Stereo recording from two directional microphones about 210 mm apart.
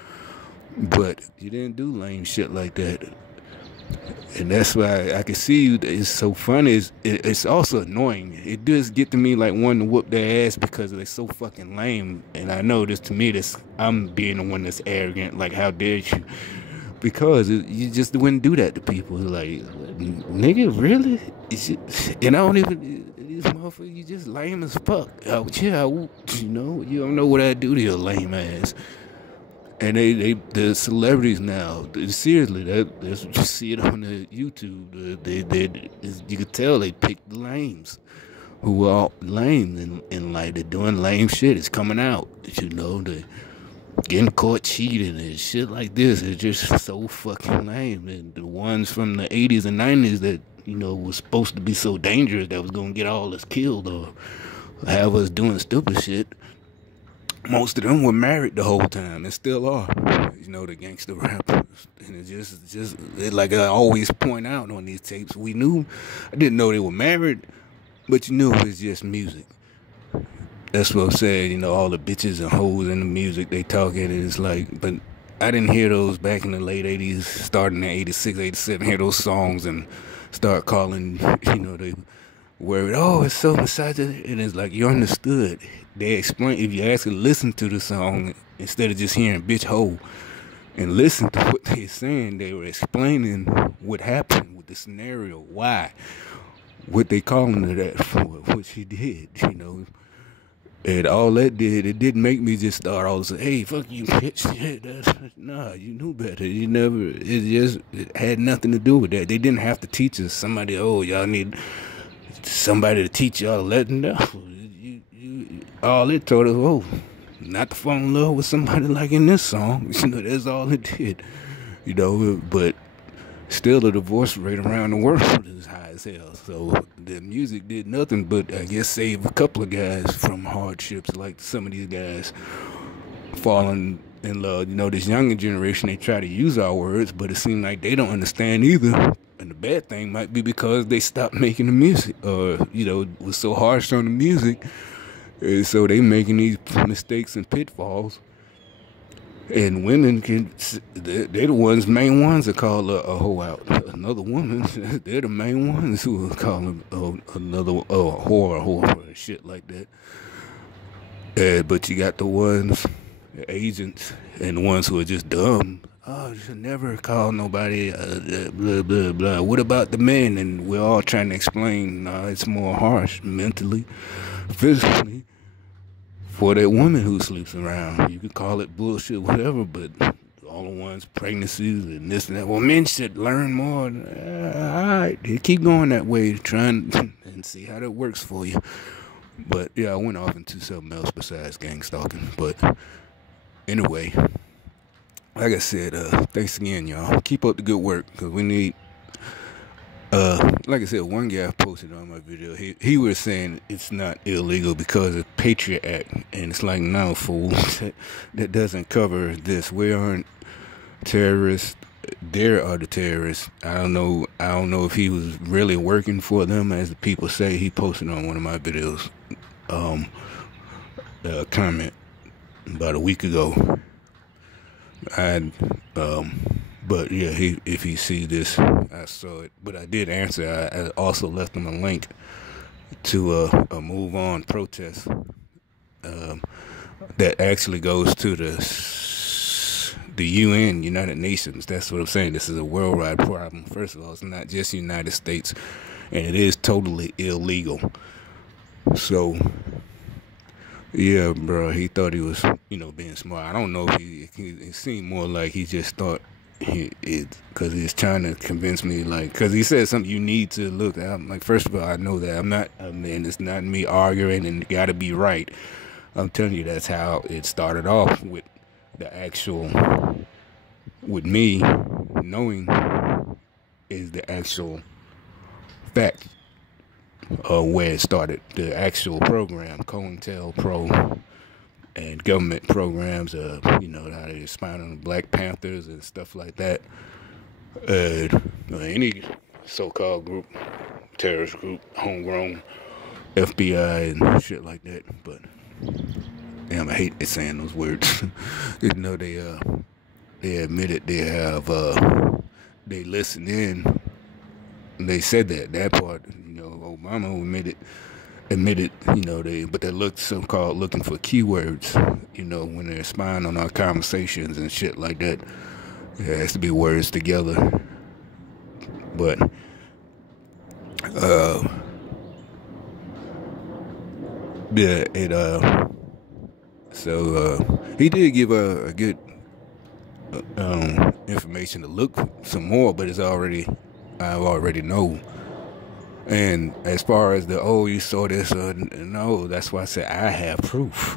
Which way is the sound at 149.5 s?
35° left (ahead or behind).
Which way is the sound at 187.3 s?
35° left (ahead or behind).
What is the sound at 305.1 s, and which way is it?
Speech, 40° left (ahead or behind).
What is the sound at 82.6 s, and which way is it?
Speech, 40° left (ahead or behind).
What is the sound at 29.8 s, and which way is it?
A man's voice, 45° left (ahead or behind).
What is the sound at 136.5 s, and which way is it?
Speech, 40° left (ahead or behind).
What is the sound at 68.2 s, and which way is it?
Speech, 45° left (ahead or behind).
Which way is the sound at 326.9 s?
45° left (ahead or behind).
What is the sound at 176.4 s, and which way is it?
Speech, 40° left (ahead or behind).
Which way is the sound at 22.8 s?
40° left (ahead or behind).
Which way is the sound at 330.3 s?
30° left (ahead or behind).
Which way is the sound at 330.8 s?
50° left (ahead or behind).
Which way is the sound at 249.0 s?
45° left (ahead or behind).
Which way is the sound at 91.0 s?
40° left (ahead or behind).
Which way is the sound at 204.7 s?
45° left (ahead or behind).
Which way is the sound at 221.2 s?
40° left (ahead or behind).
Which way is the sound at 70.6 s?
40° left (ahead or behind).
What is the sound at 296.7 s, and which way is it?
Speech, 45° left (ahead or behind).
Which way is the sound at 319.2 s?
40° left (ahead or behind).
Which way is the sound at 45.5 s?
45° left (ahead or behind).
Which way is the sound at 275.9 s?
40° left (ahead or behind).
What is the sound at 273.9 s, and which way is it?
Speech, 40° left (ahead or behind).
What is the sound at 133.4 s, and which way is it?
Speech, 45° left (ahead or behind).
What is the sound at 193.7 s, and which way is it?
Speech, 45° left (ahead or behind).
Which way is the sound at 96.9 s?
40° left (ahead or behind).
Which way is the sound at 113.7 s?
40° left (ahead or behind).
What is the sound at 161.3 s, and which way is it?
Speech, 45° left (ahead or behind).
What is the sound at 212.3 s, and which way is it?
Speech, 30° left (ahead or behind).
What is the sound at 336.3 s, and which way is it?
Speech, 45° left (ahead or behind).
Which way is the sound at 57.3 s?
50° left (ahead or behind).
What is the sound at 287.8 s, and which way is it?
Speech, 45° left (ahead or behind).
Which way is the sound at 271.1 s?
35° left (ahead or behind).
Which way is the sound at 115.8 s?
40° left (ahead or behind).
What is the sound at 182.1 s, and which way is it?
Speech, 45° left (ahead or behind).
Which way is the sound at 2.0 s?
45° left (ahead or behind).